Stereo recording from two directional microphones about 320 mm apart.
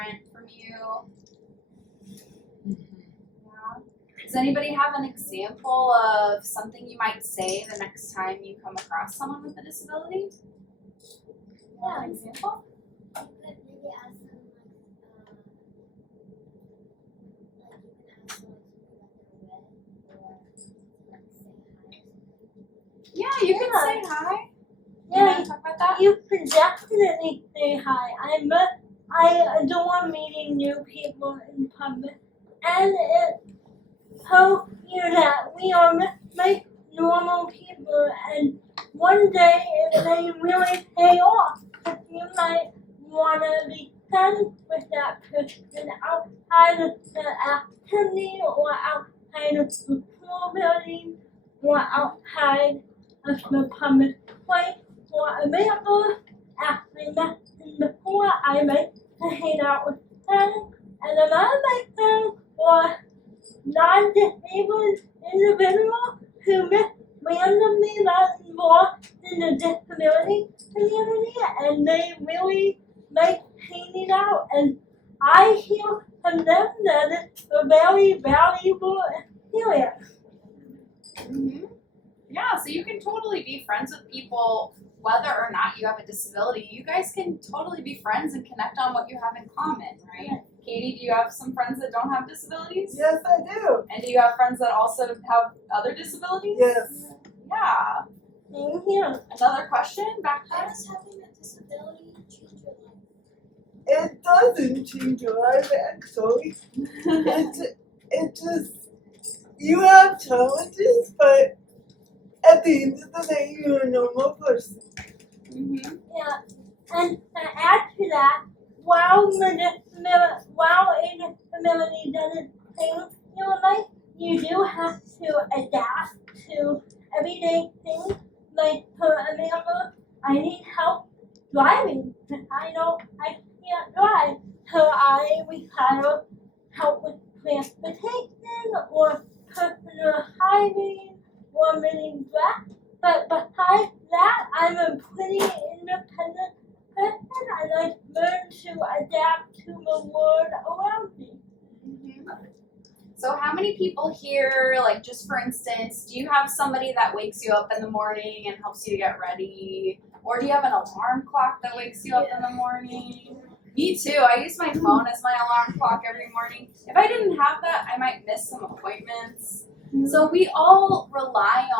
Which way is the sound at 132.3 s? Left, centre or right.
Centre.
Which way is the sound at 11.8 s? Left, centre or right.
Centre.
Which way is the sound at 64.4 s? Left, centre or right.
Centre.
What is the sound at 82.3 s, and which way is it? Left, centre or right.
Speech, centre.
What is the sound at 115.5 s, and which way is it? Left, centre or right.
Speech, right.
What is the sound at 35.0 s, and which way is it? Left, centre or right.
A child's voice, centre.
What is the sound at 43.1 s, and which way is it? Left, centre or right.
Child singing, centre.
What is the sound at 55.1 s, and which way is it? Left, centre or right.
Speech, centre.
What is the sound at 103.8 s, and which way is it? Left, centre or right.
A woman's voice, centre.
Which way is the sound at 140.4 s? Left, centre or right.
Centre.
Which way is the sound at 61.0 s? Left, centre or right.
Centre.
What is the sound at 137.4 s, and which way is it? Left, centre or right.
A woman's voice, centre.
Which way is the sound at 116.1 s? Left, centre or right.
Centre.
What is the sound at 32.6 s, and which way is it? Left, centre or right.
A child's voice, centre.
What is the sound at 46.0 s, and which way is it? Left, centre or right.
Speech, centre.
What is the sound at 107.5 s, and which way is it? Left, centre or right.
Throat clearing, centre.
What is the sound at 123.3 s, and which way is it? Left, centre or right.
A woman's voice, centre.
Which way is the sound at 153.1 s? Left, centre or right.
Centre.